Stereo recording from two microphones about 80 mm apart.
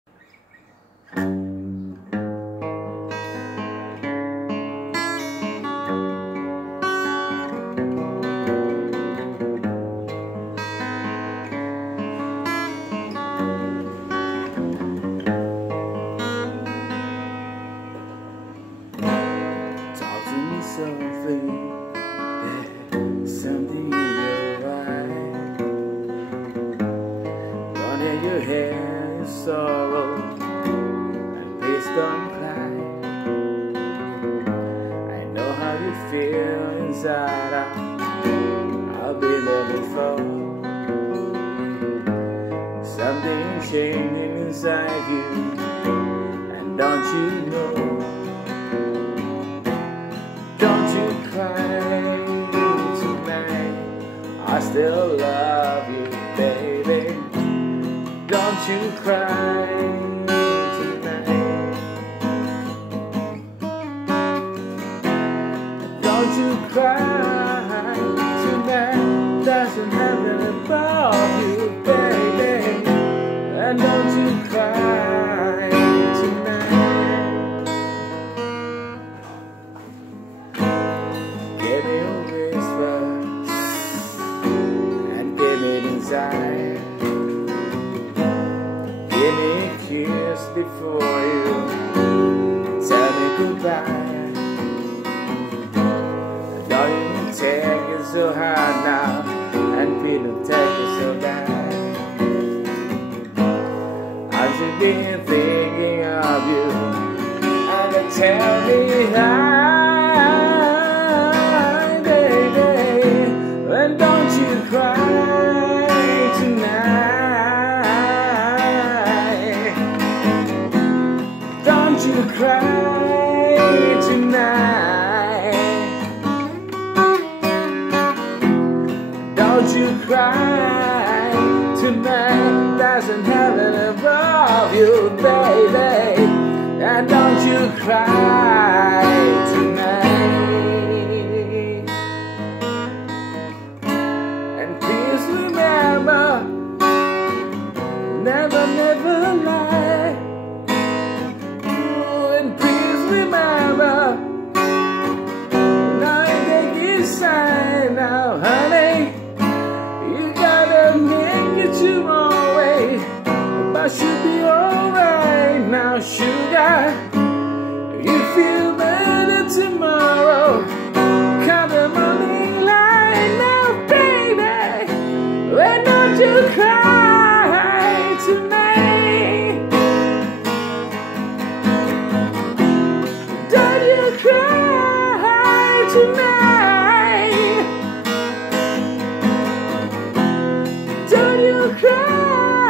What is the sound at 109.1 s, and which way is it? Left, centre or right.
Music, left.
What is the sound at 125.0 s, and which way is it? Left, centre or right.
Music, left.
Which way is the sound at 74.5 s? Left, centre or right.
Left.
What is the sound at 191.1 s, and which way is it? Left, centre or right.
Music, left.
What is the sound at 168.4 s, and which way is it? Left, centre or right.
Music, left.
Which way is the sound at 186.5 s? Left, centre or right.
Left.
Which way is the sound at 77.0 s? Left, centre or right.
Right.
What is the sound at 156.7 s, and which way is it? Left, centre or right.
Music, left.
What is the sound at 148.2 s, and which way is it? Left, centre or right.
Music, left.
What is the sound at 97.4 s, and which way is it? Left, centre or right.
Music, left.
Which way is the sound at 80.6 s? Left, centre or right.
Centre.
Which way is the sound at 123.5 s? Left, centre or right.
Right.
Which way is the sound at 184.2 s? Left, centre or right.
Left.